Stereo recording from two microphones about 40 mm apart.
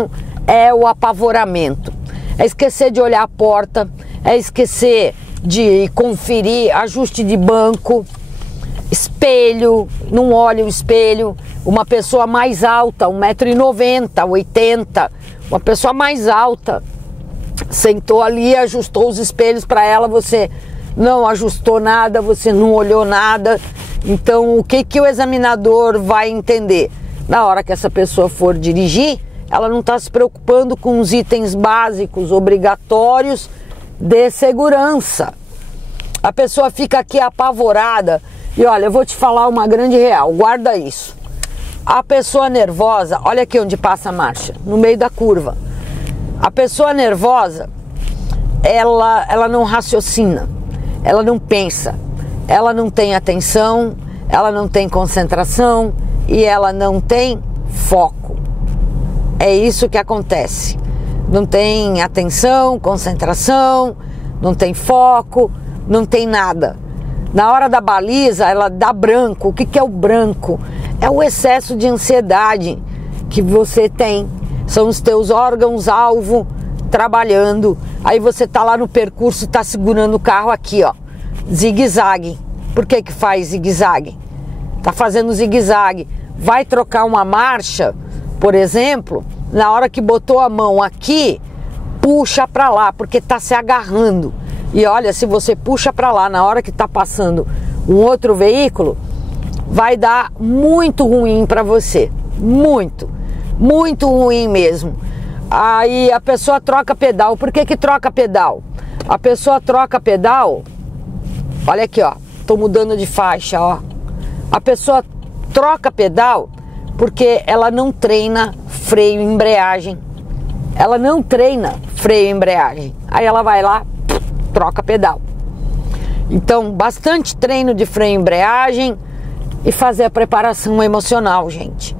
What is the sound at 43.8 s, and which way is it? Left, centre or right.
Speech, centre.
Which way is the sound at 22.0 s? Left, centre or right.
Right.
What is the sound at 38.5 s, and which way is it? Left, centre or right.
A man's voice, right.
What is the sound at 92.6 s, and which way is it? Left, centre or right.
Speech, centre.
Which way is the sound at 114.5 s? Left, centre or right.
Centre.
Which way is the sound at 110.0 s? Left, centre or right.
Right.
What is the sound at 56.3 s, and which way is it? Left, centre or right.
Speech, centre.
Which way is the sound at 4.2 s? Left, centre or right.
Centre.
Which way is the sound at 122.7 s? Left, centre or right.
Centre.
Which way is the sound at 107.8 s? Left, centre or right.
Centre.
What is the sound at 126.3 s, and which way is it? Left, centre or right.
Speech, centre.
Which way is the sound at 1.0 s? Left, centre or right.
Centre.